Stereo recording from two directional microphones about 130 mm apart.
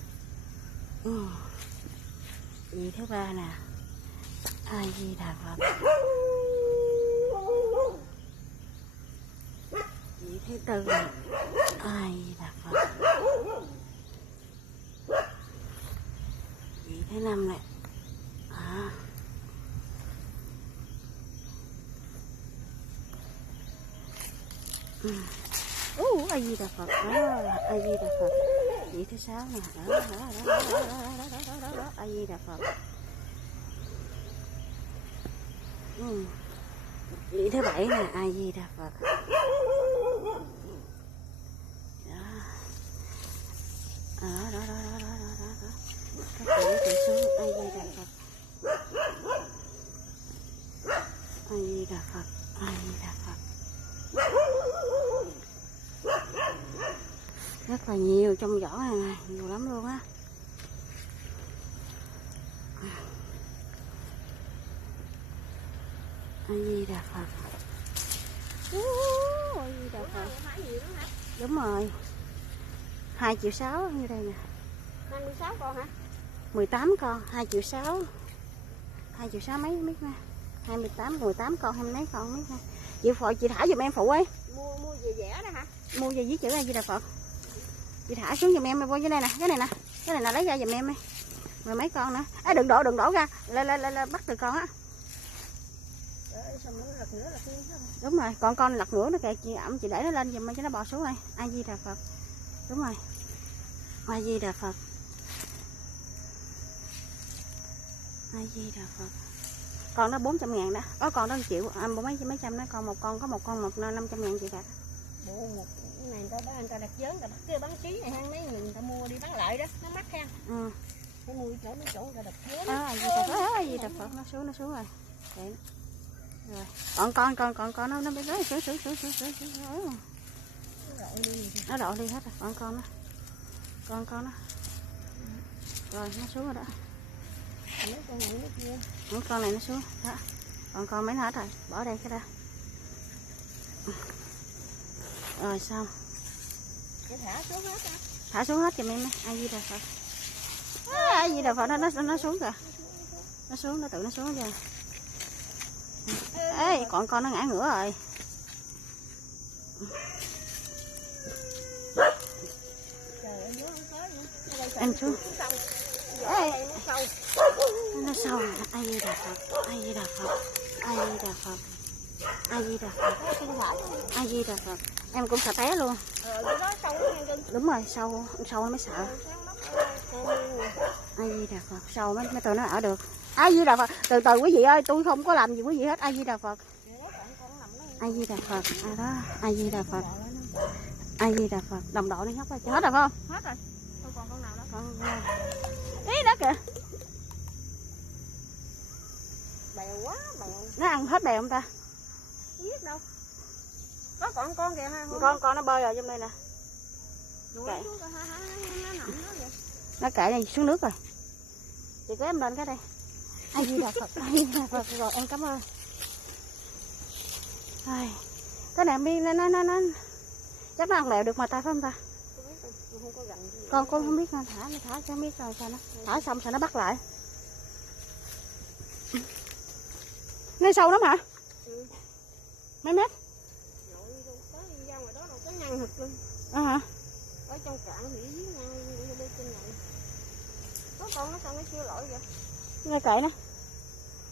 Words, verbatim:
ừ. Vị thứ ba nè, A Di Đà Phật. Vị thứ tư nè, A Di Đà Phật. Vị thứ năm nè, à. ừ. Ú, A Di Đà Phật đó, A Di Đà Phật. Vị thứ sáu nè, đó, đó, đó, đó, đó, đó, đó, đó, đó, đó, A Di Đà Phật. ừ. Vị thứ bảy nè, A Di Đà Phật. Đó, đó, đó, đó, đó, đó, đó, đó. Các vị tự xuống, A Di Đà Phật. A Di Đà Phật, A Di Đà Phật. Rất là nhiều trong giỏ này nè, nhiều lắm luôn á. A Di Đà Phật. A Di Đà Phật. Đúng rồi. hai triệu sáu như đây nè. hai mươi sáu con hả? mười tám con, hai triệu sáu. hai triệu sáu mấy mấy nè. hai mươi tám, mười tám con, hai mươi mấy con mấy nè. Chị phụ chị thả giùm em phụ ấy. Mua mua về vẽ đó hả? Mua về viết chữ A Di Đà Phật. Chị thả xuống giùm em qua dưới đây nè, cái này nè. Cái này là lấy ra giùm em đi. Mười mấy con nữa. À, đừng đổ đừng đổ ra. Lên lên lên bắt từ con á. Đúng rồi, còn con lật nữa nó kìa, chị ẩm chị để nó lên giùm cho nó bò xuống đây. A Di Đà Phật. Đúng rồi. A Di Đà Phật. A Di Đà Phật. Con đó bốn trăm ngàn đó. Có con đó một triệu, à, mấy mấy trăm đó, con một con có một con một năm trăm ngàn chị đặt. Bộ một này người ta bán người ta đặt giới, người ta kia bán ký này hang mấy người, người ta mua đi bán lại đó, nó mắc ha. Ừ. Phải mua chỗ mấy chỗ người ta đặt giới. Đó, A Di Đà Phật, A Di Đà Phật, nó xuống nó xuống rồi. Đấy. Rồi. Còn con con con con nó nó bị rớt sửa sửa sửa sửa sửa sửa. Nó đậu đi hết rồi, con con nó. Con con nó. Rồi nó xuống rồi đó. Con này nó kia. Con này nó xuống đó. Còn con mấy nó hết rồi, bỏ đây cái ra. Rồi xong. Thả xuống hết á. Thả xuống hết giùm em. A Di Đà Phật. A Di Đà Phật nó nó nó xuống kìa. Nó xuống, nó tự nó xuống kìa. Ê, còn con nó ngã ngửa rồi. Anh xuống. Ê, nó sâu. A Di Đà Phật, A Di Đà Phật, A Di Đà Phật, A Di Đà Phật, A Di Đà Phật. Em cũng sợ té luôn. Đúng rồi, sâu, sâu nó mới sợ. A Di Đà Phật, sâu mấy mấy tụi nó ở được. A Di Đà Phật, từ từ quý vị ơi, tôi không có làm gì quý vị hết. A Di Đà Phật. A Di Đà Phật, à đó, A Di Đà Phật. A Di Đà Phật, đồng đội đi nhóc ơi, hết rồi phải không? Hết rồi. Không còn con nào đó. Con ý đó kìa. Bèo quá, bèo. Nó ăn hết bèo không ta? Biết đâu. Có còn con kìa ha. Con con nó bơi rồi trong đây nè. Kệ. Nó kệ này xuống nước rồi. Chị kéo em lên cái đây. A Di Đà Phật, A Di Đà Phật. Rồi em cảm ơn. Ai, cái này đi nó nó nó chắc nó ăn lẹo được mà ta phải không ta? Con con không biết, thả nó thả cho biết rồi sao nó thả xong sao nó bắt lại. Nó sâu lắm hả? Ừ. Mấy mét? Ra ngoài đó đâu có nhăn hực luôn. Ờ hả? Ở trong cạn thì dưới nhăn đi trên này. Có con nó sao nó chưa lỗi vậy? Nghe kệ nó.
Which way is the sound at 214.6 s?
25° right (ahead or behind).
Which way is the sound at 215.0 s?
50° right (ahead or behind).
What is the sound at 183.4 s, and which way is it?
Speech, 25° right (ahead or behind).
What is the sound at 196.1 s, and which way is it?
Speech, 10° right (ahead or behind).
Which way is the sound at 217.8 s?
Centre (ahead or behind).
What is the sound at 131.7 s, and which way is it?
Speech, 5° left (ahead or behind).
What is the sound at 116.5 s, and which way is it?
Cricket, 90° left.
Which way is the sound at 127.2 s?
15° right (ahead or behind).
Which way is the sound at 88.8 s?
20° right (ahead or behind).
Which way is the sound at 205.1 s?
5° right (ahead or behind).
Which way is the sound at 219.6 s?
15° left (ahead or behind).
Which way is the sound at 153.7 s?
10° left (ahead or behind).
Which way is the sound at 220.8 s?
Centre (ahead or behind).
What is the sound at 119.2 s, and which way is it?
Cricket, 90° left.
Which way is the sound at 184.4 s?
40° right (ahead or behind).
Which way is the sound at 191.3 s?
10° right (ahead or behind).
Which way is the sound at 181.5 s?
Centre (ahead or behind).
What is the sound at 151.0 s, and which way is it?
Speech, 10° right (ahead or behind).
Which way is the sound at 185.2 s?
30° right (ahead or behind).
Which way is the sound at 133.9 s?
5° right (ahead or behind).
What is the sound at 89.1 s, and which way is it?
A child's voice, 5° right (ahead or behind).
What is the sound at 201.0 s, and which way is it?
Speech, 5° left (ahead or behind).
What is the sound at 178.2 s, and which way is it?
Speech, centre (ahead or behind).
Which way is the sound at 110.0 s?
Centre (ahead or behind).